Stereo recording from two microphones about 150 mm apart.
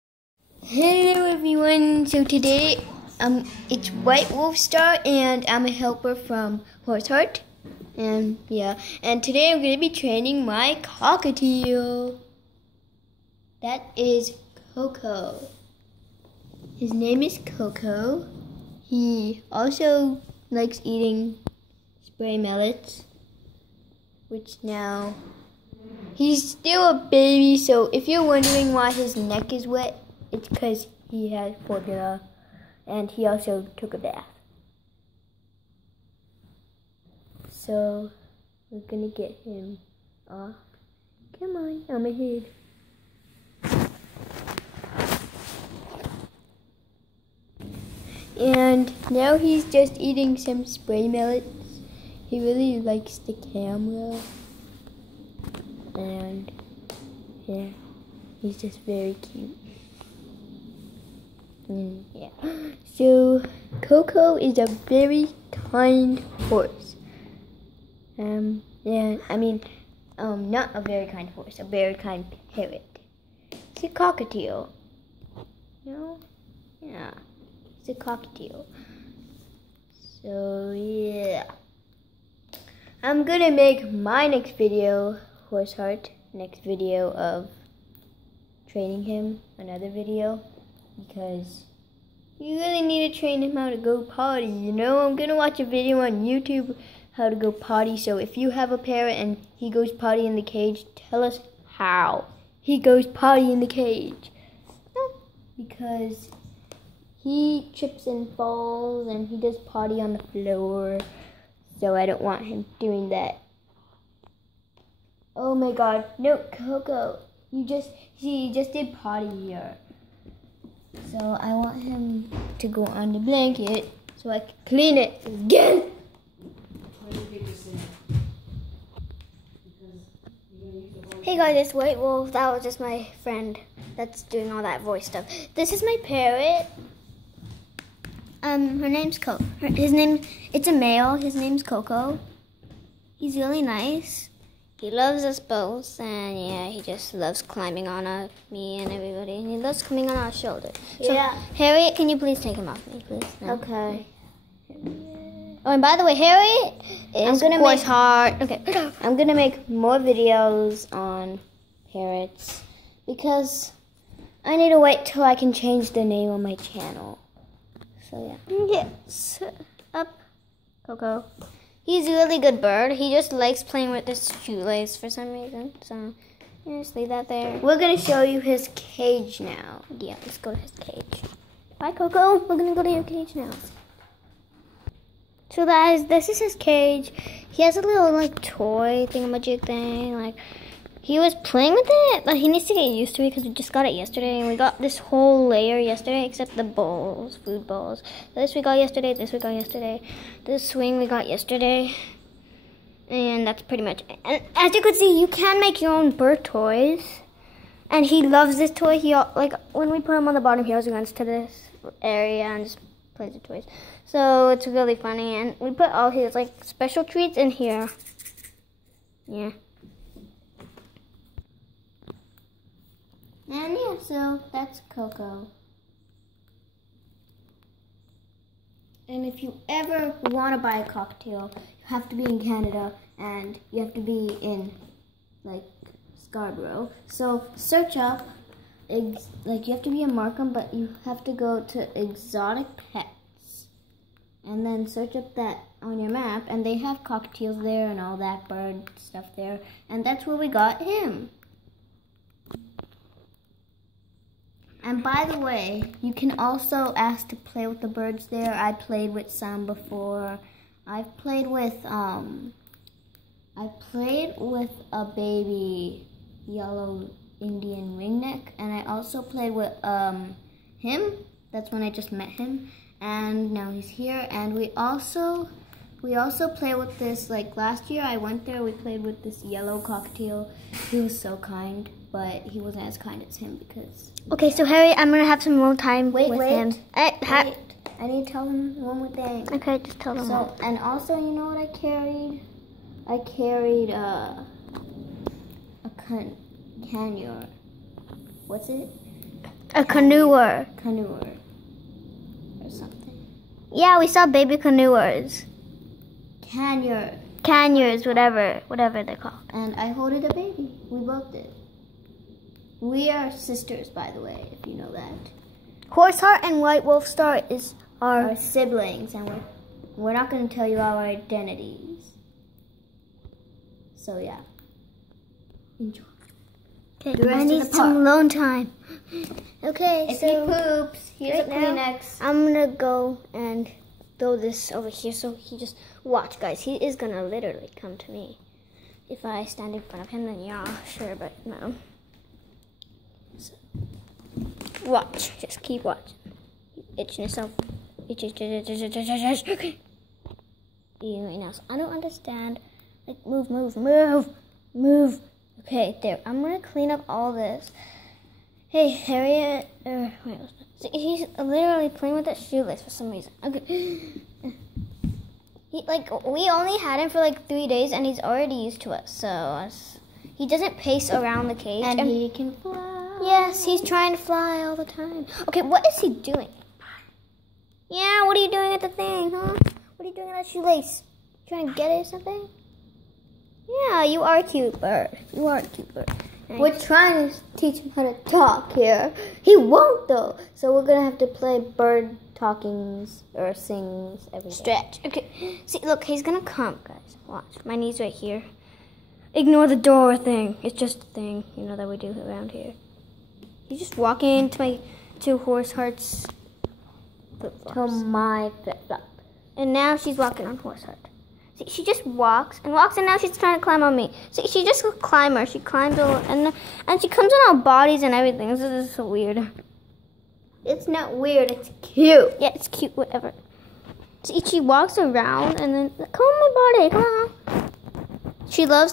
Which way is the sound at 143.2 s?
10° right (ahead or behind).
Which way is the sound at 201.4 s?
20° left (ahead or behind).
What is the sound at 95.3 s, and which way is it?
A woman's voice, centre (ahead or behind).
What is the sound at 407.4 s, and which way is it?
A woman's voice, centre (ahead or behind).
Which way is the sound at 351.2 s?
25° right (ahead or behind).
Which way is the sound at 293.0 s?
15° right (ahead or behind).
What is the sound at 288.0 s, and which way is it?
A woman's voice, 15° right (ahead or behind).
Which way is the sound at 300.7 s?
20° right (ahead or behind).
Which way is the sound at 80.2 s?
5° left (ahead or behind).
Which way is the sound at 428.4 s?
20° left (ahead or behind).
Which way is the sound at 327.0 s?
5° right (ahead or behind).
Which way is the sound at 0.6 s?
20° right (ahead or behind).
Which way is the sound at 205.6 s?
Centre (ahead or behind).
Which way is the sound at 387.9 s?
35° right (ahead or behind).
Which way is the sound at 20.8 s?
40° right (ahead or behind).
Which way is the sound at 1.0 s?
35° right (ahead or behind).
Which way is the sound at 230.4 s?
20° right (ahead or behind).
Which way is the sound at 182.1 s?
10° left (ahead or behind).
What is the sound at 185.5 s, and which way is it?
A woman's voice, 5° left (ahead or behind).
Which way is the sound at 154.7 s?
20° right (ahead or behind).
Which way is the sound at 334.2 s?
5° right (ahead or behind).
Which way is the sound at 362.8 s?
15° right (ahead or behind).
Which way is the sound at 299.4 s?
Centre (ahead or behind).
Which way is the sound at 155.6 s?
15° right (ahead or behind).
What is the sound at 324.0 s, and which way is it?
A woman's voice, 25° right (ahead or behind).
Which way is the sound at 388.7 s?
15° right (ahead or behind).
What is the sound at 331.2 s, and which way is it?
A woman's voice, 10° right (ahead or behind).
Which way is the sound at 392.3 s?
5° right (ahead or behind).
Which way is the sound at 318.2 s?
25° right (ahead or behind).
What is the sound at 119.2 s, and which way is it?
A woman's voice, centre (ahead or behind).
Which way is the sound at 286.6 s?
5° right (ahead or behind).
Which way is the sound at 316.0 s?
15° right (ahead or behind).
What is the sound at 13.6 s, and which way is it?
A woman's voice, centre (ahead or behind).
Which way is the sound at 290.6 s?
25° right (ahead or behind).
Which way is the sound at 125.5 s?
60° right (ahead or behind).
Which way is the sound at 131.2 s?
10° right (ahead or behind).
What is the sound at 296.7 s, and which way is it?
A child's voice, 20° right (ahead or behind).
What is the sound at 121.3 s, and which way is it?
Speech, 75° right (ahead or behind).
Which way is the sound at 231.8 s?
25° right (ahead or behind).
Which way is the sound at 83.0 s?
10° left (ahead or behind).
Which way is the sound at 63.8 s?
25° right (ahead or behind).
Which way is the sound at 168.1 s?
15° right (ahead or behind).